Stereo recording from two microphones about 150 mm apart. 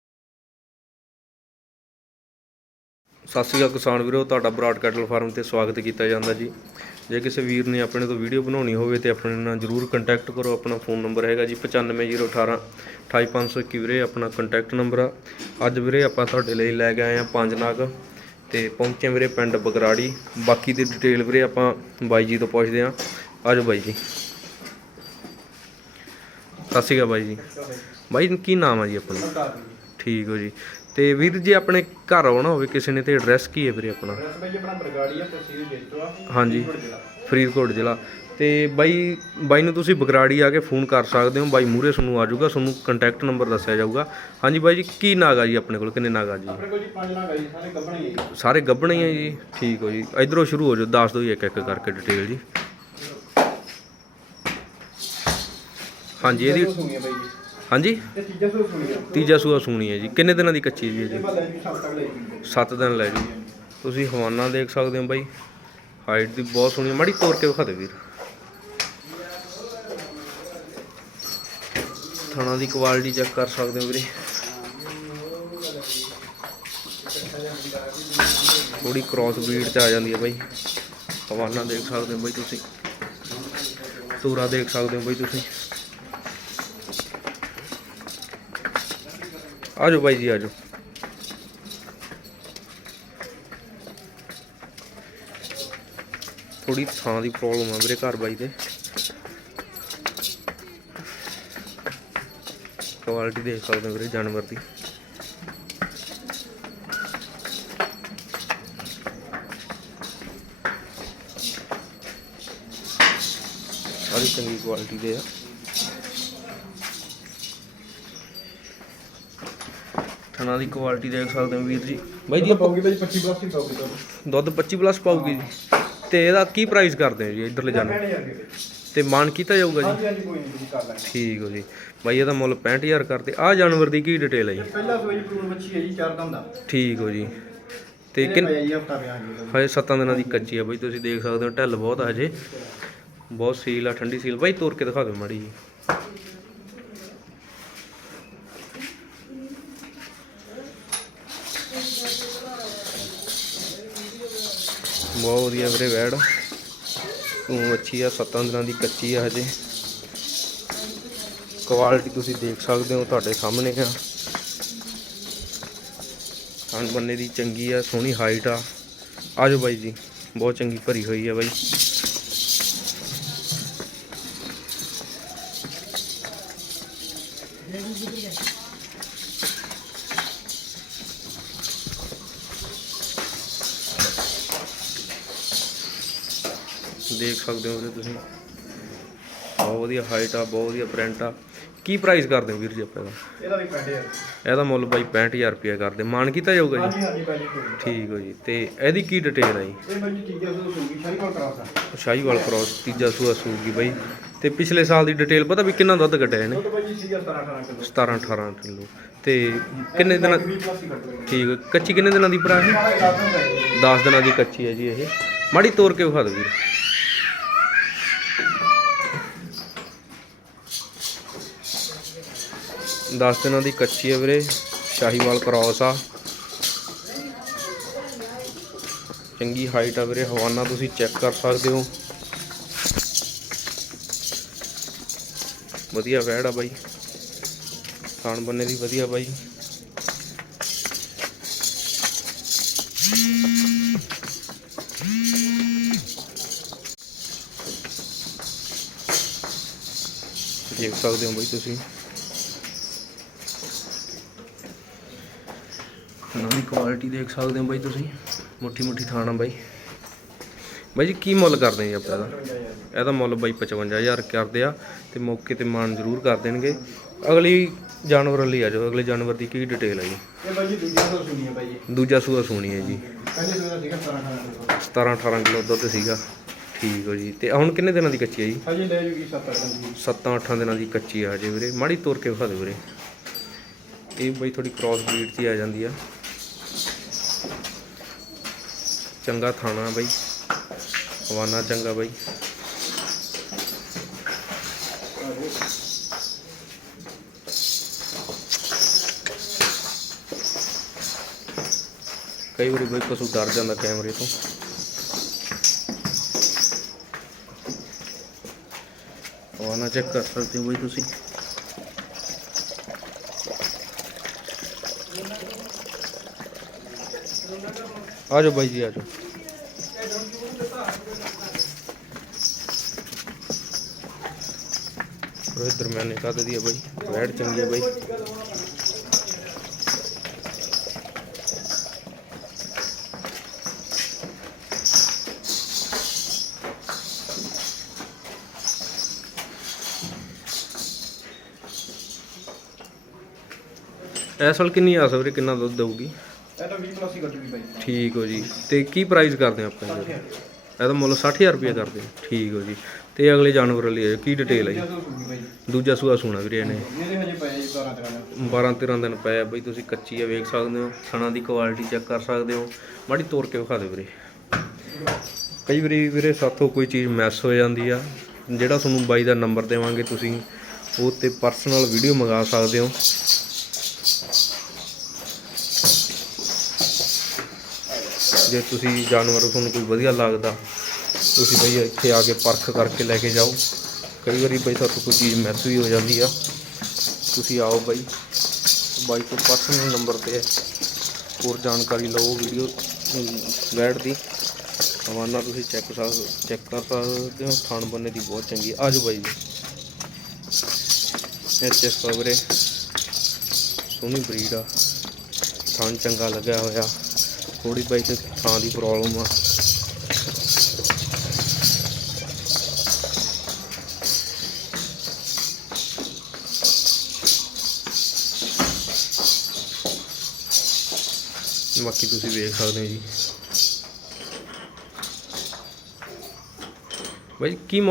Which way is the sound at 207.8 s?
15° right (ahead or behind).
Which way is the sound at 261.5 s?
5° right (ahead or behind).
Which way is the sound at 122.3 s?
50° right (ahead or behind).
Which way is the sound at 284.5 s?
10° right (ahead or behind).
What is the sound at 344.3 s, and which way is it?
Speech, 5° right (ahead or behind).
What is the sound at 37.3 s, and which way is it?
Music, 20° right (ahead or behind).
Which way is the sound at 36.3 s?
15° right (ahead or behind).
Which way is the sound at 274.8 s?
15° right (ahead or behind).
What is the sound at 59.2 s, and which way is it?
Speech, 10° right (ahead or behind).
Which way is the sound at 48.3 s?
20° right (ahead or behind).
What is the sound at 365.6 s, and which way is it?
A man's voice, 15° right (ahead or behind).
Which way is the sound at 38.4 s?
30° right (ahead or behind).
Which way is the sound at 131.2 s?
15° right (ahead or behind).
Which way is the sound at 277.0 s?
10° right (ahead or behind).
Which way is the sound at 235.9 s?
Centre (ahead or behind).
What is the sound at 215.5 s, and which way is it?
Speech, 10° right (ahead or behind).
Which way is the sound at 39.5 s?
20° right (ahead or behind).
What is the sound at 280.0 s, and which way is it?
Speech, 10° right (ahead or behind).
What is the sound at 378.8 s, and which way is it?
A man's voice, 10° right (ahead or behind).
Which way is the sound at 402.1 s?
5° right (ahead or behind).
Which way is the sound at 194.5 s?
10° right (ahead or behind).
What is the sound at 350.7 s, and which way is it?
A man's voice, 10° right (ahead or behind).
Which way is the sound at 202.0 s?
15° right (ahead or behind).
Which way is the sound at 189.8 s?
5° right (ahead or behind).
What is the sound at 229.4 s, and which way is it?
Speech, 10° right (ahead or behind).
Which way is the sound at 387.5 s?
5° right (ahead or behind).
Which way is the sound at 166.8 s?
10° right (ahead or behind).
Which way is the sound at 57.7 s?
15° right (ahead or behind).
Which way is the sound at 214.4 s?
15° left (ahead or behind).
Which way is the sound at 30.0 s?
15° right (ahead or behind).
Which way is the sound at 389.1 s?
5° left (ahead or behind).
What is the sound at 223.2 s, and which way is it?
Speech, 5° right (ahead or behind).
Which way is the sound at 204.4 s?
15° right (ahead or behind).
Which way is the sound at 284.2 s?
25° right (ahead or behind).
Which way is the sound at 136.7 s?
15° right (ahead or behind).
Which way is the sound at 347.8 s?
5° right (ahead or behind).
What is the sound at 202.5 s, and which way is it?
Speech, 5° right (ahead or behind).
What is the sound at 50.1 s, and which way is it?
Speech, 15° right (ahead or behind).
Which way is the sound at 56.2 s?
10° right (ahead or behind).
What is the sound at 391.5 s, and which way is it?
Speech, centre (ahead or behind).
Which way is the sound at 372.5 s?
5° right (ahead or behind).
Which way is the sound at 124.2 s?
15° right (ahead or behind).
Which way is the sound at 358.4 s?
5° right (ahead or behind).